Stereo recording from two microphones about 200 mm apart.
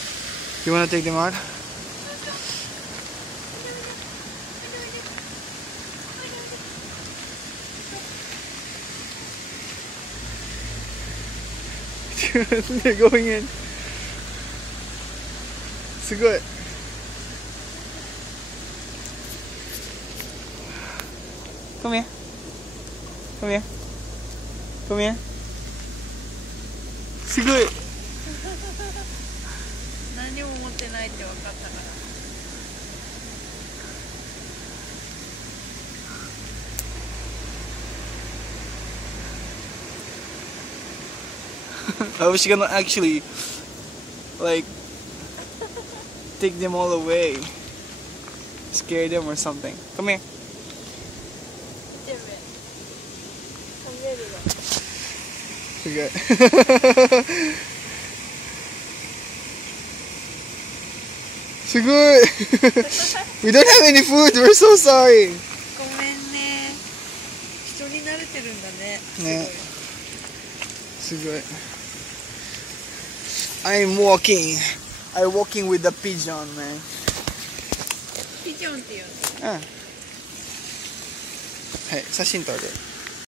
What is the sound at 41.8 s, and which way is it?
Speech, centre (ahead or behind).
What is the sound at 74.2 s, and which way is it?
Speech, 35° left (ahead or behind).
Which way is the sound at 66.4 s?
90° left.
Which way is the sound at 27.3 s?
5° right (ahead or behind).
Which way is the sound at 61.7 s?
Centre (ahead or behind).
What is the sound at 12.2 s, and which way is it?
Speech, centre (ahead or behind).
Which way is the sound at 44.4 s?
Centre (ahead or behind).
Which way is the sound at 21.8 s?
Centre (ahead or behind).